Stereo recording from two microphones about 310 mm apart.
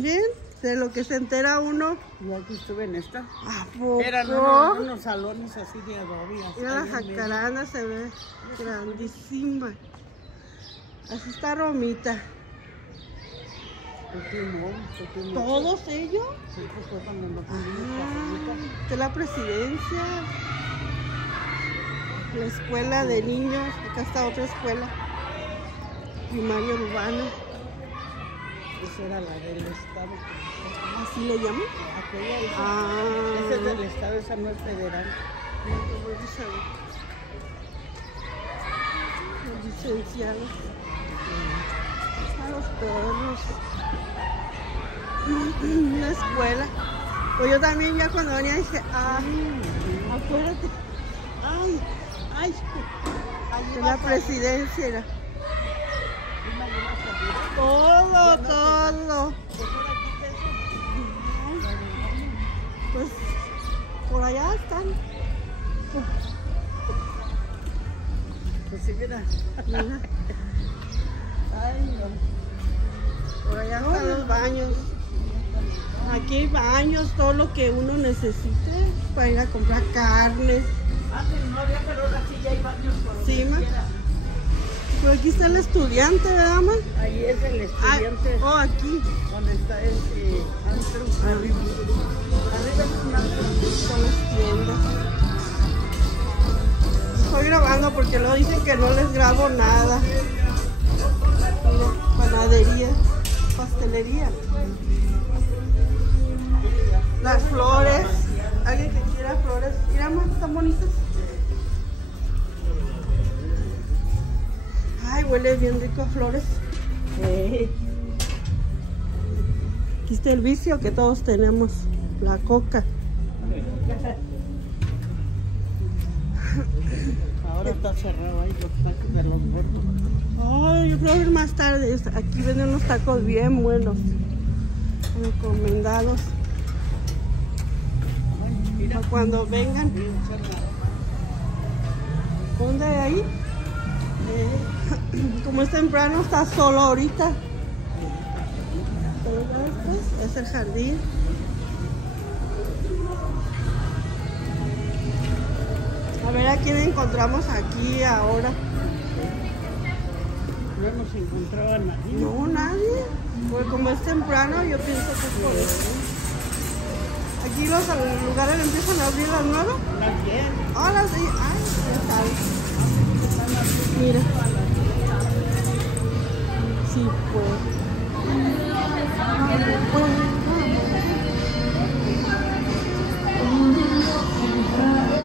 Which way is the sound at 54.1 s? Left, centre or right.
Centre.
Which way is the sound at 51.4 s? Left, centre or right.
Right.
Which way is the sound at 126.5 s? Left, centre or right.
Centre.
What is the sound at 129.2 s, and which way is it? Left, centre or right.
Speech, left.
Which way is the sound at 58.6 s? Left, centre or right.
Centre.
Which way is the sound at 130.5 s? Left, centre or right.
Centre.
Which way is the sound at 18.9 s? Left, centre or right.
Centre.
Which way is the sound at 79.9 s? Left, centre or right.
Centre.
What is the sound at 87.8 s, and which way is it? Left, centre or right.
Speech, centre.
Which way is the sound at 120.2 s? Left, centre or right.
Right.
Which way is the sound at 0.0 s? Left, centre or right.
Centre.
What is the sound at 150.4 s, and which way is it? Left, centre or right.
Speech, centre.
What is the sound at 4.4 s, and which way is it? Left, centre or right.
A woman's voice, centre.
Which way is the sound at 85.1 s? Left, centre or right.
Right.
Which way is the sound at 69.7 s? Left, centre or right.
Right.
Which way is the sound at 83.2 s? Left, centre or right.
Centre.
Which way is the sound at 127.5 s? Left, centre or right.
Centre.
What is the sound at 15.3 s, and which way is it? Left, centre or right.
A woman's voice, centre.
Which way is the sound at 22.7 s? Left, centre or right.
Centre.